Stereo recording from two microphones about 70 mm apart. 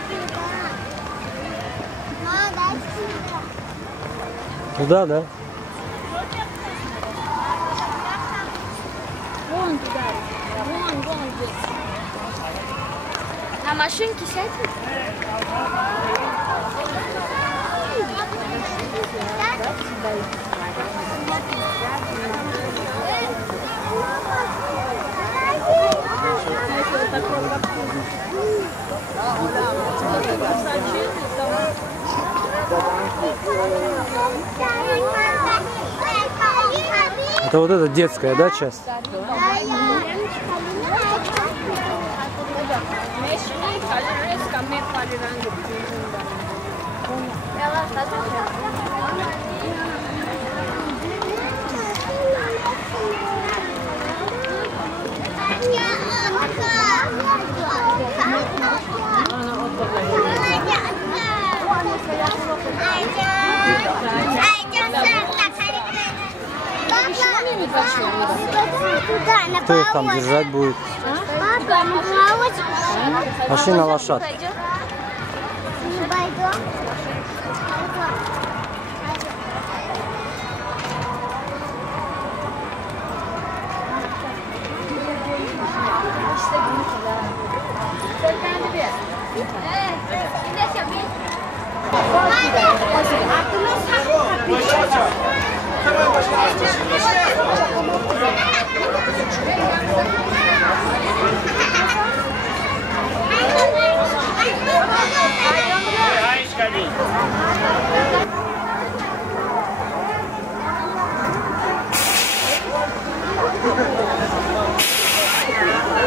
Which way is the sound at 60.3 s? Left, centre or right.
Centre.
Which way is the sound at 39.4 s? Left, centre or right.
Right.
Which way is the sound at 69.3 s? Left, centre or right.
Left.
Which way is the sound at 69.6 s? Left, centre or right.
Left.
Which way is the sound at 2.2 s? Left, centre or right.
Right.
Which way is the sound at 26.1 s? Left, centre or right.
Right.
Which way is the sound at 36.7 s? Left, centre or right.
Right.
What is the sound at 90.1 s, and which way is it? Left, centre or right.
Run, left.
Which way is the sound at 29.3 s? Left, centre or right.
Right.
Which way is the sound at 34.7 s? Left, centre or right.
Right.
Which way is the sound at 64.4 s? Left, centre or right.
Centre.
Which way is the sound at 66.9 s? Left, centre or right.
Left.